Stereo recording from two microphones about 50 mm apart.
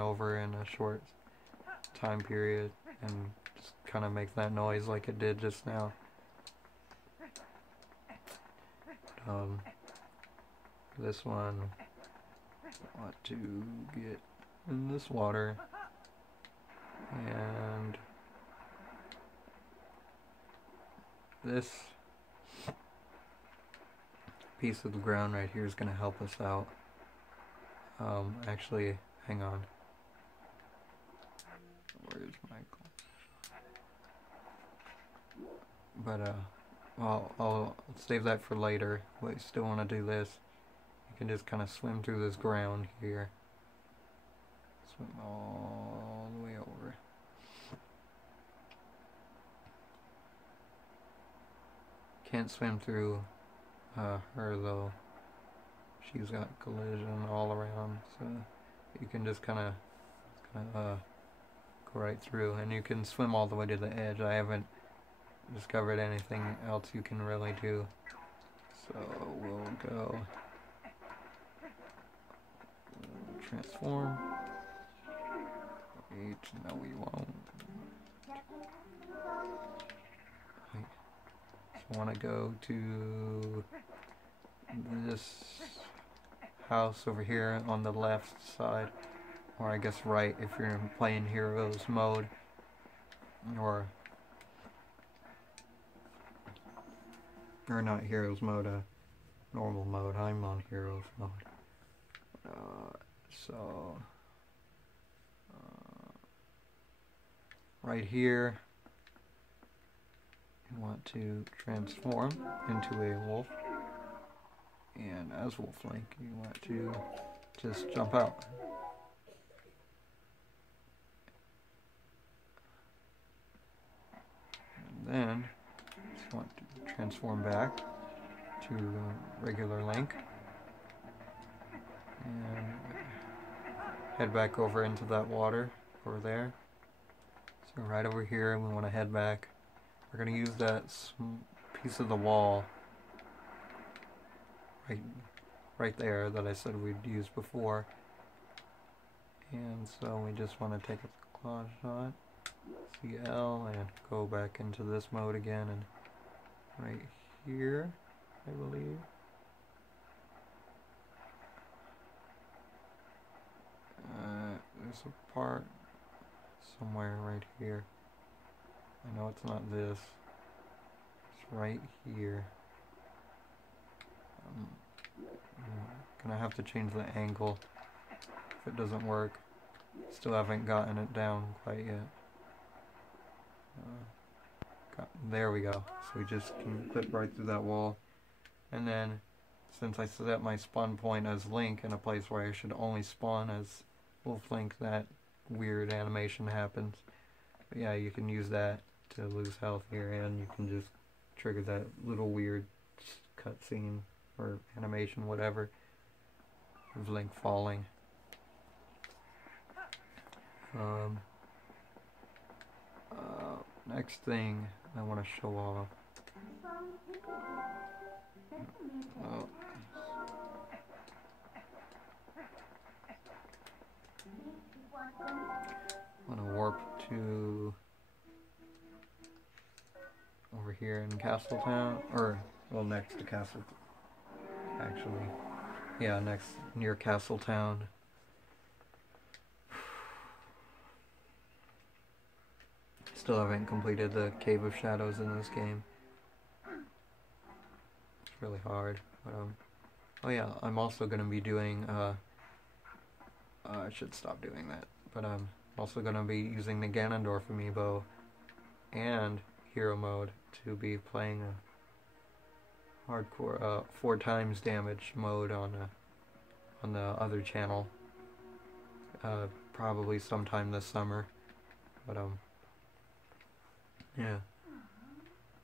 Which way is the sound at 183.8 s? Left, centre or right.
Centre.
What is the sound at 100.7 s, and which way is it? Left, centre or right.
Speech, right.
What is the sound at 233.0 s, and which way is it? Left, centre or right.
Speech, centre.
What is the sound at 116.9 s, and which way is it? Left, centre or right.
Speech, centre.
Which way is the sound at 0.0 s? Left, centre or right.
Centre.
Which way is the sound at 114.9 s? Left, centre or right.
Centre.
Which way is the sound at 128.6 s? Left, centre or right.
Centre.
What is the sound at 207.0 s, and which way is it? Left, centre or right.
Speech, centre.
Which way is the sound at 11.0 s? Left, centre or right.
Centre.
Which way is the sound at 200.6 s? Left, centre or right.
Left.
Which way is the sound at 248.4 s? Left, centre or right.
Centre.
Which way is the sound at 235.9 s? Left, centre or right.
Centre.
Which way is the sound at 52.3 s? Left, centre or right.
Centre.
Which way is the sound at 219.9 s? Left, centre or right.
Centre.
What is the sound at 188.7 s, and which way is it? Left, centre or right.
Speech, centre.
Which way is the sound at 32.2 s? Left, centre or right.
Centre.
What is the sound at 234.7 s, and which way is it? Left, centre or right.
Speech, centre.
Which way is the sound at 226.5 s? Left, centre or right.
Centre.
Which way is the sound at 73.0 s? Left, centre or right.
Centre.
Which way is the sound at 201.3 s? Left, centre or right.
Left.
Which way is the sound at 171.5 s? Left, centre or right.
Centre.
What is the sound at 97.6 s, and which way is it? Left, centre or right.
Speech, centre.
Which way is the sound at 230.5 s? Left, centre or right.
Right.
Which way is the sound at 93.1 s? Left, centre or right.
Centre.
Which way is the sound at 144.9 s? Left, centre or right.
Centre.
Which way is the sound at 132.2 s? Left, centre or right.
Centre.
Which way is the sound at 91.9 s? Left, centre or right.
Centre.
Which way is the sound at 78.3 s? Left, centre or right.
Centre.